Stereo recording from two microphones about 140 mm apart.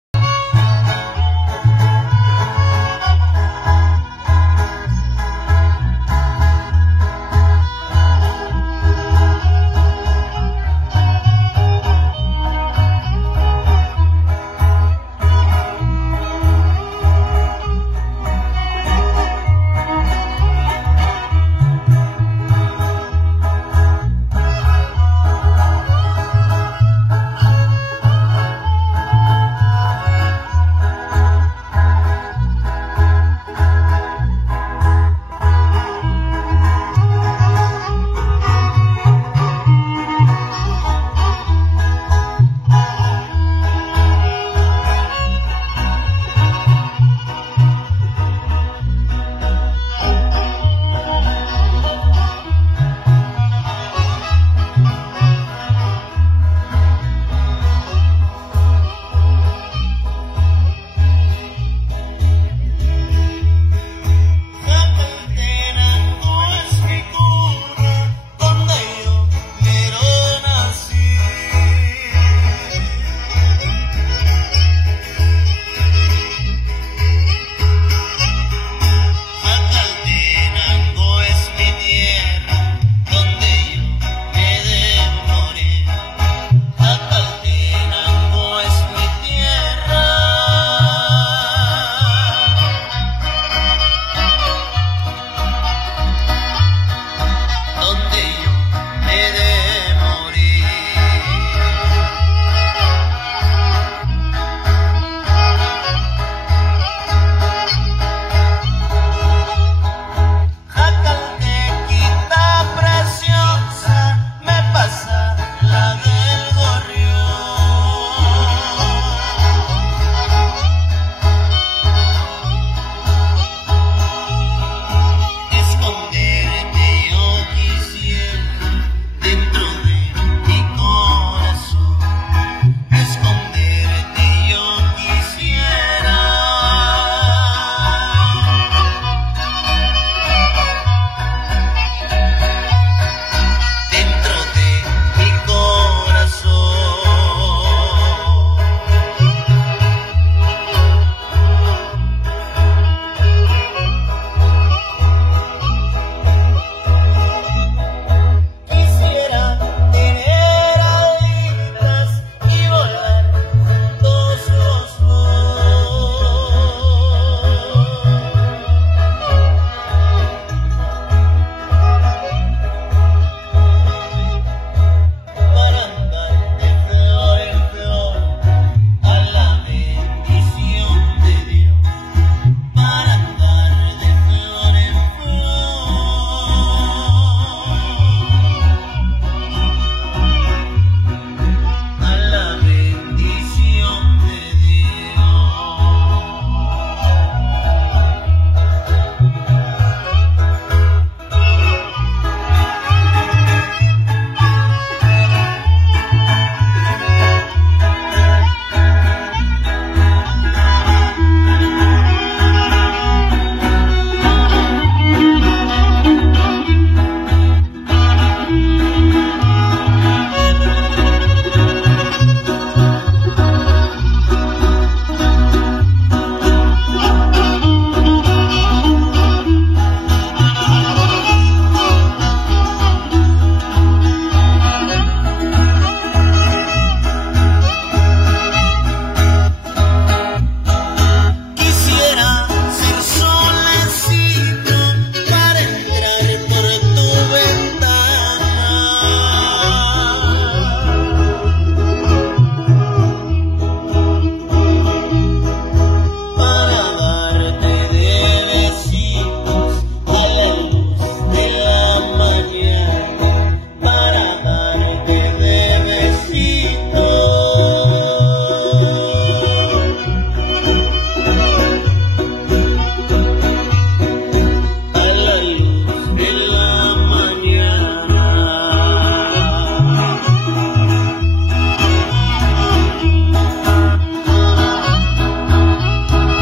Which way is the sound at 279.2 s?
15° left (ahead or behind).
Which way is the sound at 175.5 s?
50° right (ahead or behind).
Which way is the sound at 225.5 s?
Centre (ahead or behind).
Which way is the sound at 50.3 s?
50° left (ahead or behind).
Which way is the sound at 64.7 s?
65° right (ahead or behind).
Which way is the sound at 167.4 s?
15° left (ahead or behind).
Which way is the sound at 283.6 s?
20° left (ahead or behind).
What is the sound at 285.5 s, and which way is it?
Music, 10° left (ahead or behind).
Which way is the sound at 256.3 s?
35° left (ahead or behind).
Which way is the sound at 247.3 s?
90° right.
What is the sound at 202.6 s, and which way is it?
Music, centre (ahead or behind).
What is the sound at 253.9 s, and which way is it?
Music, 50° left (ahead or behind).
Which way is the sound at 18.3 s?
70° right (ahead or behind).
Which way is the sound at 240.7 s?
50° right (ahead or behind).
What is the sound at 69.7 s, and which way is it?
Music, 70° right (ahead or behind).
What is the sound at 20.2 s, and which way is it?
Music, 50° right (ahead or behind).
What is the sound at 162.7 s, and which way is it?
Music, 40° left (ahead or behind).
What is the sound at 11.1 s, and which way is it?
Music, 40° right (ahead or behind).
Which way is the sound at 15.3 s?
40° right (ahead or behind).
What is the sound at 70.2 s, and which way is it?
Music, 90° right.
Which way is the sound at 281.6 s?
20° left (ahead or behind).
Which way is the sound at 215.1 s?
Centre (ahead or behind).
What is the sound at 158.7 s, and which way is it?
Music, 40° left (ahead or behind).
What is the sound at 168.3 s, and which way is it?
Music, 35° left (ahead or behind).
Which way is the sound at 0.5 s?
20° right (ahead or behind).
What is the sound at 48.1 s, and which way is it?
Music, 55° left (ahead or behind).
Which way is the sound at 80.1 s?
65° right (ahead or behind).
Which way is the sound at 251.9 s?
5° right (ahead or behind).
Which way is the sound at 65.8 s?
35° right (ahead or behind).